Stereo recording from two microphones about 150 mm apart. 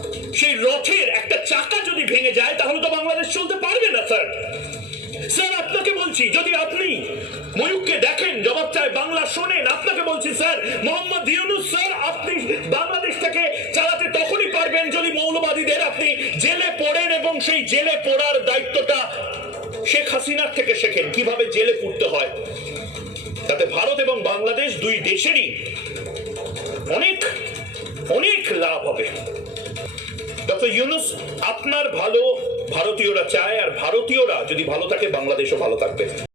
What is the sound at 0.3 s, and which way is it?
Speech, 50° right (ahead or behind).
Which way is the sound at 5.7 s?
50° right (ahead or behind).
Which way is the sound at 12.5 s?
50° right (ahead or behind).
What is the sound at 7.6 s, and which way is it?
Speech, 35° right (ahead or behind).